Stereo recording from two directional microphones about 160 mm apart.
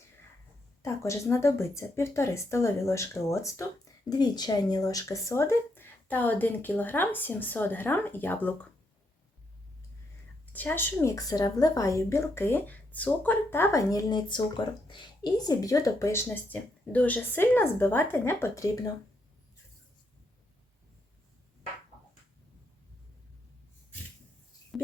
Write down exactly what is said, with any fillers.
Також знадобиться півтори столові ложки оцту, дві чайні ложки соди та один кілограм сімсот грам яблук. В чашу міксера вливаю білки, цукор та ванільний цукор і зіб'ю до пишності. Дуже сильно збивати не потрібно.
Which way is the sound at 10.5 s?
10° left (ahead or behind).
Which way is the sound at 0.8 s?
20° left (ahead or behind).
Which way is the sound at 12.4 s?
10° left (ahead or behind).